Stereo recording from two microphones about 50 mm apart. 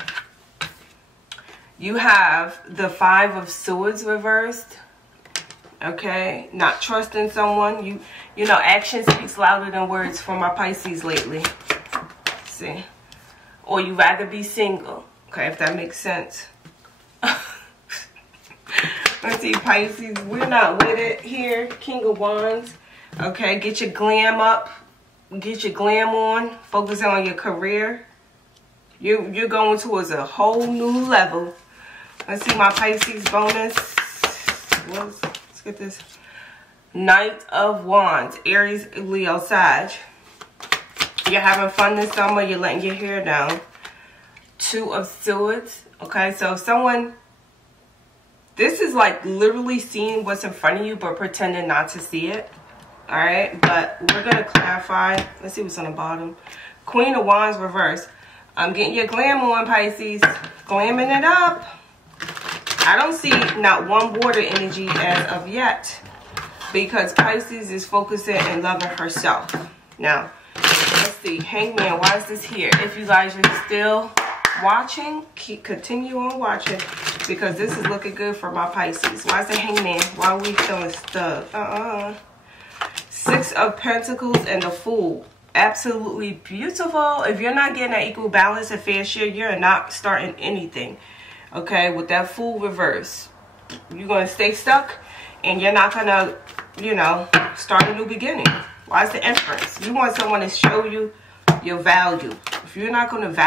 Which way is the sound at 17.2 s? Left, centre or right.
Right.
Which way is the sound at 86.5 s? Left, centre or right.
Centre.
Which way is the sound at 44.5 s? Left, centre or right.
Right.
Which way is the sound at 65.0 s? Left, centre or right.
Centre.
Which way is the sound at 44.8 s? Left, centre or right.
Right.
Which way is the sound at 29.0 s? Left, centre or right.
Right.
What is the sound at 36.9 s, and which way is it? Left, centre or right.
Speech, centre.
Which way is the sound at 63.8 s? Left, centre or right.
Centre.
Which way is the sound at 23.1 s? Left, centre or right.
Centre.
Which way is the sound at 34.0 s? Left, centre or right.
Centre.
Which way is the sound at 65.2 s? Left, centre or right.
Centre.